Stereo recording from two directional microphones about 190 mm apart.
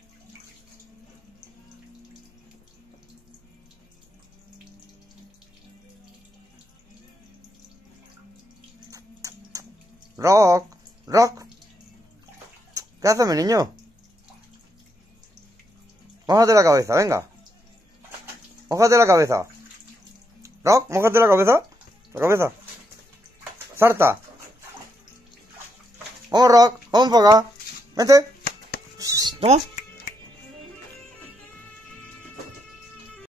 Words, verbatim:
Rock, Rock. ¿Qué haces, mi niño? Mójate la cabeza, venga. Mójate la cabeza. Rock, mójate la cabeza. La cabeza. Salta. Vamos, Rock, vamos para acá. Vente. Toma.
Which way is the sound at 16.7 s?
15° right (ahead or behind).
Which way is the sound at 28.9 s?
15° right (ahead or behind).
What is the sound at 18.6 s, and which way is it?
Speech, 15° right (ahead or behind).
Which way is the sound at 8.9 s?
15° right (ahead or behind).